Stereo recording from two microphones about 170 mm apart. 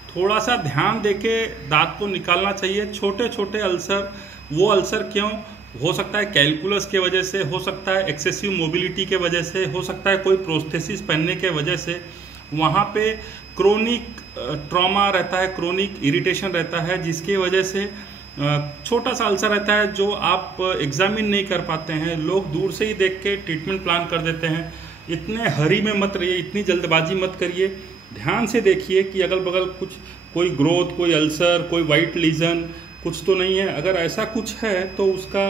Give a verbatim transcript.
थोड़ा सा ध्यान देके दांत को निकालना चाहिए। छोटे छोटे अल्सर, वो अल्सर क्यों हो सकता है? कैलकुलस के वजह से हो सकता है, एक्सेसिव मोबिलिटी के वजह से हो सकता है, कोई प्रोस्थेसिस पहनने के वजह से। वहाँ पे क्रोनिक ट्रॉमा रहता है, क्रोनिक इरिटेशन रहता है, जिसकी वजह से छोटा सा अल्सर रहता है जो आप एग्जामिन नहीं कर पाते हैं। लोग दूर से ही देख के ट्रीटमेंट प्लान कर देते हैं। इतने हरी में मत रहिए, इतनी जल्दबाजी मत करिए। ध्यान से देखिए कि अगल बगल कुछ कोई ग्रोथ, कोई अल्सर, कोई वाइट लीजन कुछ तो नहीं है। अगर ऐसा कुछ है तो उसका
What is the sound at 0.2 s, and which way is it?
A man's voice, 10° left (ahead or behind).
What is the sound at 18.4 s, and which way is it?
A man's voice, 10° left (ahead or behind).